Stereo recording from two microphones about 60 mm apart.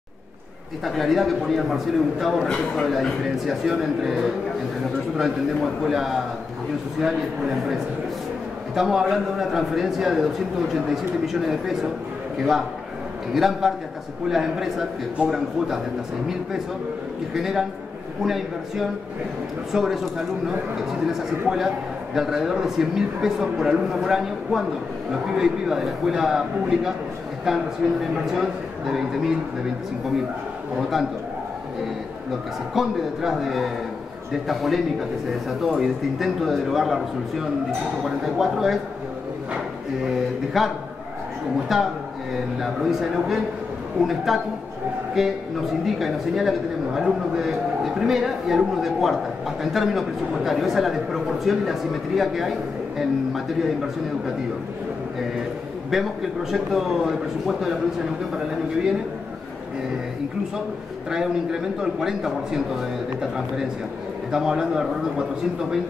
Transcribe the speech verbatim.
Esta claridad que ponían Marcelo y Gustavo respecto de la diferenciación entre, entre lo que nosotros entendemos escuela gestión social y escuela empresa. Estamos hablando de una transferencia de doscientos ochenta y siete millones de pesos que va en gran parte a estas escuelas de empresas que cobran cuotas de hasta seis mil pesos, que generan una inversión sobre esos alumnos que existen en esas escuelas de alrededor de cien mil pesos por alumno por año, cuando los pibes y pibas de la escuela pública están recibiendo una inversión de veinte mil, de veinticinco mil. Por lo tanto, eh, lo que se esconde detrás de, de esta polémica que se desató y de este intento de derogar la resolución dieciocho cuarenta y cuatro es eh, dejar, como está en la provincia de Neuquén, un estatus que nos indica y nos señala que tenemos alumnos de, de primera y alumnos de cuarta, hasta en términos presupuestarios. Esa es la desproporción y la asimetría que hay en materia de inversión educativa. Eh, vemos que el proyecto de presupuesto de la provincia de Neuquén para el año que viene eh, incluso trae un incremento del cuarenta por ciento de, de esta transferencia. Estamos hablando de alrededor de cuatrocientos veinte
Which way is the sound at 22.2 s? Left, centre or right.
Centre.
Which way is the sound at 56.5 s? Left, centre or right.
Centre.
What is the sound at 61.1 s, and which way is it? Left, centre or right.
A man's voice, centre.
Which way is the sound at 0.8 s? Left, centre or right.
Centre.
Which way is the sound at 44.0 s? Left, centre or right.
Centre.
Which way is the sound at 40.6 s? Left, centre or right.
Centre.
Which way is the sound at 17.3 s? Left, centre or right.
Centre.